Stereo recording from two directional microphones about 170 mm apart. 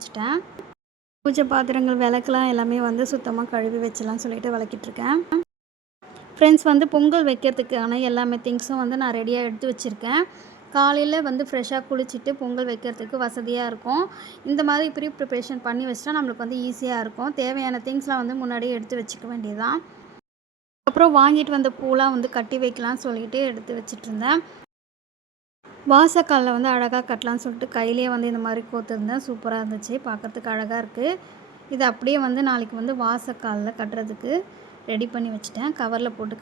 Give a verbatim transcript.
வச்சுட்டேன். பூஜை பாத்திரங்கள் விளக்குலாம் எல்லாமே வந்து சுத்தமாக கழுவி வச்சலாம்னு சொல்லிட்டு விளக்கிட்டுருக்கேன். ஃப்ரெண்ட்ஸ் வந்து பொங்கல் வைக்கிறதுக்கான எல்லாமே திங்ஸும் வந்து நான் ரெடியாக எடுத்து வச்சுருக்கேன். காலையில் வந்து ஃப்ரெஷ்ஷாக குளிச்சுட்டு பொங்கல் வைக்கிறதுக்கு வசதியாக இருக்கும். இந்த மாதிரி ப்ரீ ப்ரிப்ரேஷன் பண்ணி வச்சிட்டா நம்மளுக்கு வந்து ஈஸியாக இருக்கும். தேவையான திங்ஸ்லாம் வந்து முன்னாடியே எடுத்து வச்சுக்க வேண்டியதுதான். அப்புறம் வாங்கிட்டு வந்த பூலாம் வந்து கட்டி வைக்கலாம்னு சொல்லிட்டு எடுத்து வச்சுட்டு இருந்தேன். வாசக்காலில் வந்து அழகாக கட்டலான்னு சொல்லிட்டு கையிலேயே வந்து இந்த மாதிரி கோத்துருந்தேன். சூப்பராக இருந்துச்சு, பார்க்குறதுக்கு அழகாக இருக்குது. இது அப்படியே வந்து நாளைக்கு வந்து வாசக்காலில் கட்டுறதுக்கு ரெடி பண்ணி வச்சுட்டேன். கவரில் போட்டு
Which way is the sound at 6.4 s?
40° right (ahead or behind).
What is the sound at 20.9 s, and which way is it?
A woman's voice, 40° right (ahead or behind).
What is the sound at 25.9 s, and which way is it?
A woman's voice, 35° right (ahead or behind).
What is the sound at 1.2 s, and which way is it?
Speech, 40° right (ahead or behind).